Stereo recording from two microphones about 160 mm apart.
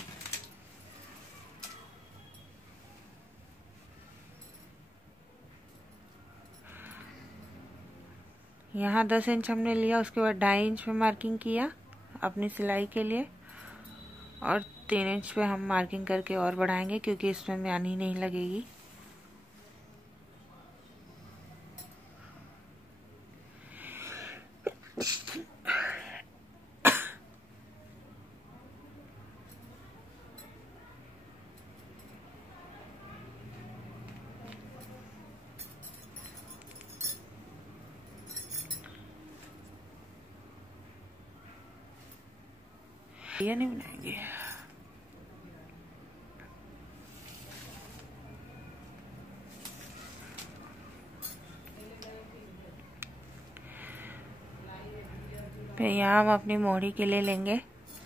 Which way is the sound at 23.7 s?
15° right (ahead or behind).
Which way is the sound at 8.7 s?
10° right (ahead or behind).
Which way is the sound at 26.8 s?
15° right (ahead or behind).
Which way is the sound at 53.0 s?
15° right (ahead or behind).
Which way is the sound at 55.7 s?
10° right (ahead or behind).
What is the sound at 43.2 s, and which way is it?
Speech, 5° right (ahead or behind).